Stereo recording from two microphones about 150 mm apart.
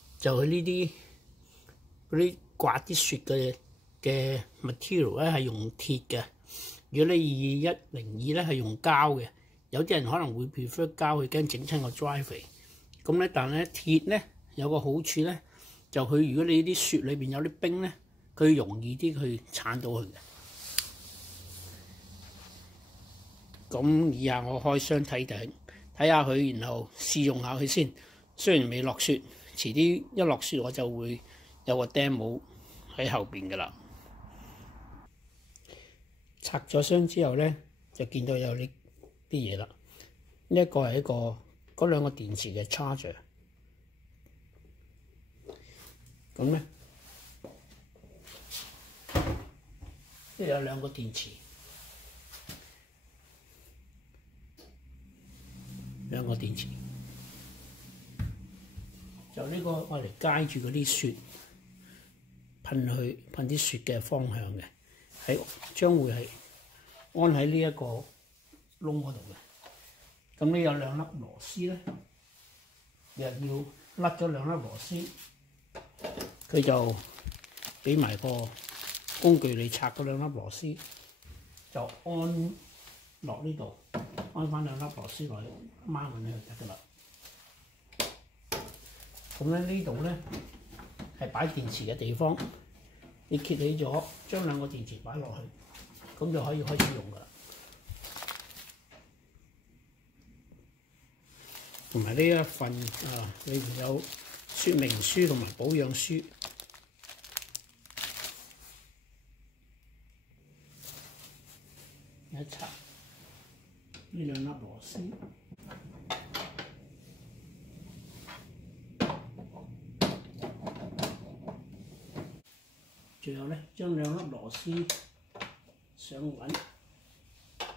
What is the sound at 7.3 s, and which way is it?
Speech, 10° right (ahead or behind).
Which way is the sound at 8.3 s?
Centre (ahead or behind).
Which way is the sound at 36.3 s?
35° left (ahead or behind).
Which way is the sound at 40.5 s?
30° left (ahead or behind).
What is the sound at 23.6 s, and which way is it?
Speech, 5° left (ahead or behind).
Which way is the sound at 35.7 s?
30° left (ahead or behind).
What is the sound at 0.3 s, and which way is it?
Speech, centre (ahead or behind).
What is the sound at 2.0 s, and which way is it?
Speech, centre (ahead or behind).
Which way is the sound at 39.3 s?
35° left (ahead or behind).